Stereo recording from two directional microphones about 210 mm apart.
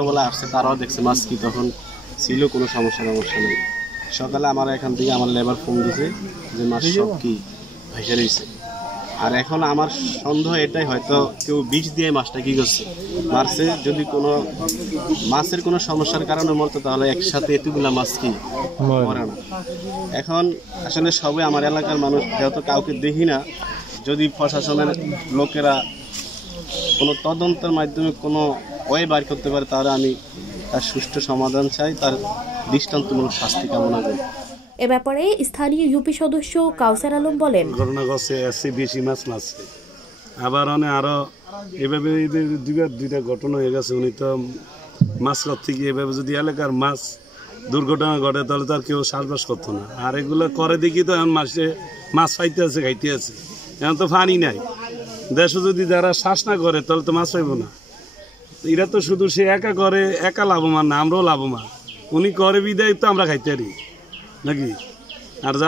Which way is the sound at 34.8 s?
Centre (ahead or behind).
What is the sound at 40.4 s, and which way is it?
A man's voice, 10° right (ahead or behind).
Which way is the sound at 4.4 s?
5° left (ahead or behind).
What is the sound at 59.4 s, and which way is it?
A man's voice, centre (ahead or behind).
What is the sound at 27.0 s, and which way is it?
A man's voice, 5° right (ahead or behind).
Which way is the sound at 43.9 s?
5° right (ahead or behind).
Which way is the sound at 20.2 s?
5° left (ahead or behind).